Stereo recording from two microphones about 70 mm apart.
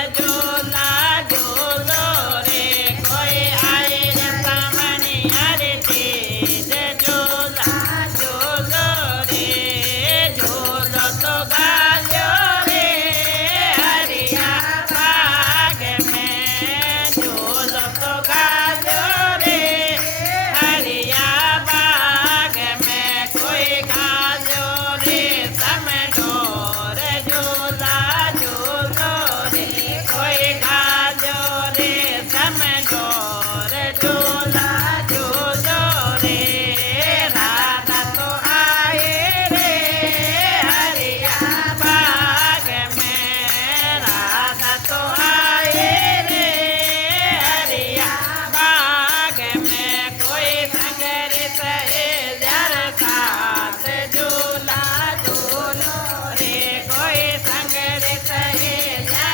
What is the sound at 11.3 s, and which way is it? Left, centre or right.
Music, centre.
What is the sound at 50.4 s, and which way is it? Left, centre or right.
Music, centre.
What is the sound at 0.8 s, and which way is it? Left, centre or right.
Music, centre.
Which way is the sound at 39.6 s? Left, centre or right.
Right.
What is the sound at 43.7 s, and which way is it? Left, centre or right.
Music, right.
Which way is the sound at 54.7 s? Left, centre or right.
Left.